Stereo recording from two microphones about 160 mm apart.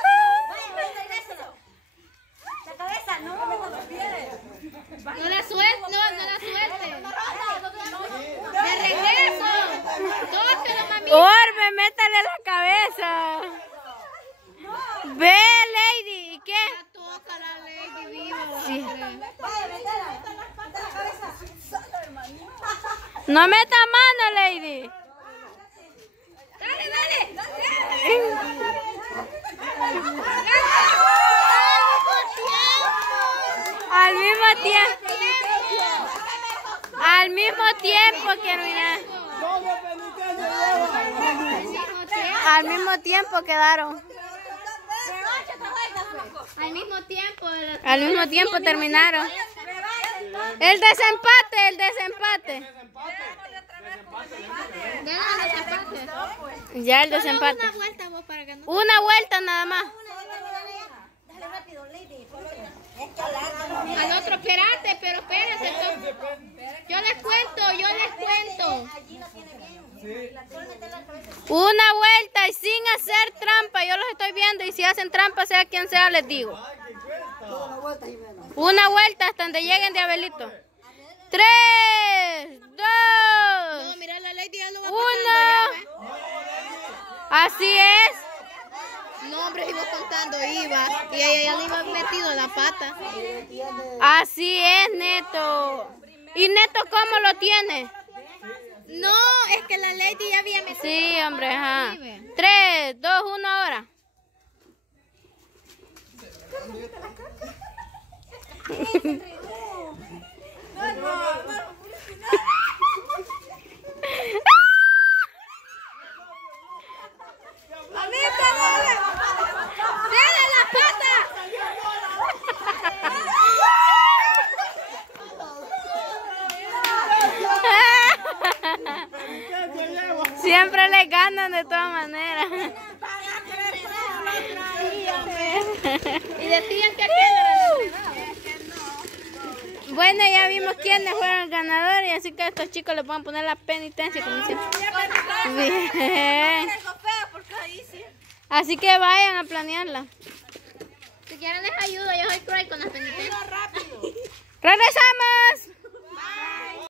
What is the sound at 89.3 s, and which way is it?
A woman's voice, 60° right (ahead or behind).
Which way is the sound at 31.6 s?
90° right.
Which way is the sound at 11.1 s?
10° right (ahead or behind).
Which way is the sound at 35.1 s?
90° right.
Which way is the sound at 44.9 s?
15° right (ahead or behind).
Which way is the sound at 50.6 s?
Centre (ahead or behind).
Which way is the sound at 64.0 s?
75° right (ahead or behind).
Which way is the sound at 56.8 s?
5° left (ahead or behind).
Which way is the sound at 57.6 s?
90° right.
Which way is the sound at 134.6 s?
10° right (ahead or behind).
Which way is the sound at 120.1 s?
55° right (ahead or behind).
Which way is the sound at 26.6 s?
85° right.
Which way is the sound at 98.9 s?
75° right (ahead or behind).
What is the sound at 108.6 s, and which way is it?
Speech, 5° right (ahead or behind).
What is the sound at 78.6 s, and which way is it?
A woman's voice, 5° right (ahead or behind).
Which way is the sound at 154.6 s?
5° left (ahead or behind).